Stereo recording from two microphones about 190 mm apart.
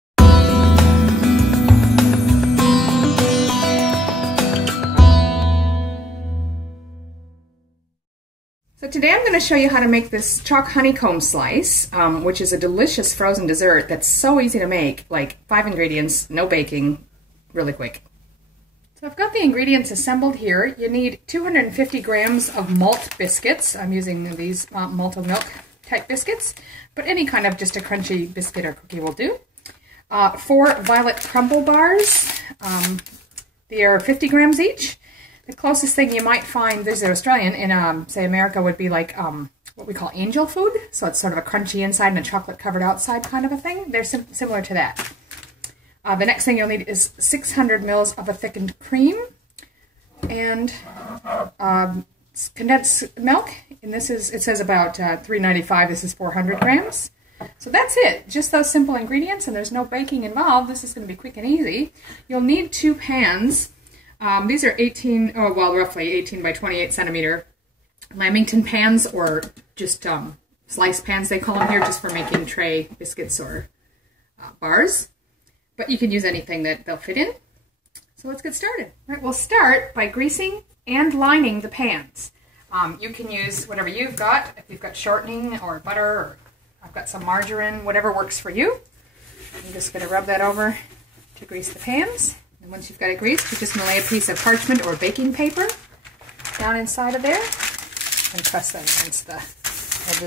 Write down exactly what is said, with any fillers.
So today I'm going to show you how to make this chalk honeycomb slice, um, which is a delicious frozen dessert that's so easy to make, like five ingredients, no baking, really quick. So I've got the ingredients assembled here. You need two hundred fifty grams of malt biscuits. I'm using these uh, malted milk type biscuits, but any kind of just a crunchy biscuit or cookie will do. Uh, four violet crumble bars. Um, they are fifty grams each. The closest thing you might find, this is Australian, in um, say America would be like um, what we call angel food. So it's sort of a crunchy inside and a chocolate covered outside kind of a thing. They're sim similar to that. Uh, the next thing you'll need is six hundred mils of a thickened cream and um, condensed milk. And this is, it says about uh, three ninety-five. This is four hundred grams. So that's it. Just those simple ingredients, and there's no baking involved. This is going to be quick and easy. You'll need two pans. Um, these are eighteen, oh, well, roughly eighteen by twenty-eight centimeter Lamington pans, or just um, slice pans, they call them here, just for making tray biscuits or uh, bars. But you can use anything that they'll fit in. So let's get started. All right, we'll start by greasing and lining the pans. Um, you can use whatever you've got. If you've got shortening or butter, or I've got some margarine, whatever works for you. I'm just going to rub that over to grease the pans. And once you've got it greased, you're just going to lay a piece of parchment or baking paper down inside of there and press that against the edges.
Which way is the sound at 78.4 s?
50° right (ahead or behind).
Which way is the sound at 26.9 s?
50° right (ahead or behind).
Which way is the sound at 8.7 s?
55° right (ahead or behind).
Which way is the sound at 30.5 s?
50° right (ahead or behind).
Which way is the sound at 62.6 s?
45° right (ahead or behind).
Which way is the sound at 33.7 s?
50° right (ahead or behind).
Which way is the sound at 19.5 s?
55° right (ahead or behind).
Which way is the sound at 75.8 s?
50° right (ahead or behind).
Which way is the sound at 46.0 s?
55° right (ahead or behind).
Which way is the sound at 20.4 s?
55° right (ahead or behind).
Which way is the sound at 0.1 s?
Centre (ahead or behind).